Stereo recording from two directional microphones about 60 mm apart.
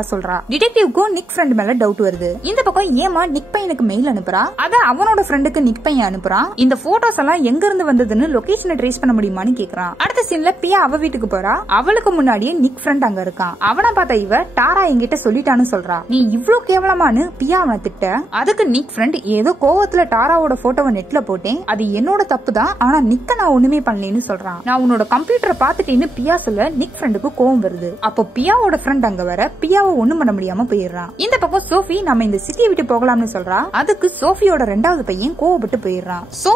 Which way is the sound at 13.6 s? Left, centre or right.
Right.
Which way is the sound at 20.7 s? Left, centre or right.
Right.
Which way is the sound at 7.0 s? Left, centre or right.
Right.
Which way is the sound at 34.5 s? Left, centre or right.
Right.